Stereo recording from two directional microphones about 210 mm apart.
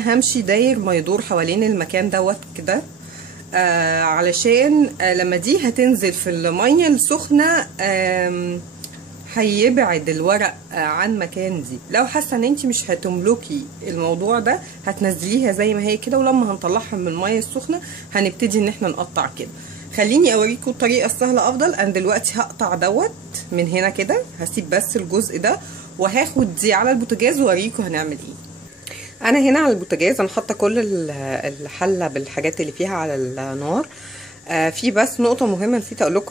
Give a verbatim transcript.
همشي داير ما يدور حوالين المكان دوت كده آه علشان آه لما دي هتنزل في الميه السخنه آه هيبعد الورق آه عن مكان دي. لو حاسه ان انت مش هتملكي الموضوع ده هتنزليها زي ما هي كده، ولما هنطلعها من الميه السخنه هنبتدي ان احنا نقطع كده. خليني اوريكم الطريقه السهله افضل. انا دلوقتي هقطع دوت من هنا كده، هسيب بس الجزء ده وهاخد دي على البوتاجاز واوريكم هنعمل ايه. انا هنا على البوتاجاز انا حاطه كل الحله بالحاجات اللي فيها على النار. آه في بس نقطه مهمه نسيت اقول لكم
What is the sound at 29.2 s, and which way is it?
Speech, centre (ahead or behind).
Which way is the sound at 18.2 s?
45° right (ahead or behind).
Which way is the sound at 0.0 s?
45° right (ahead or behind).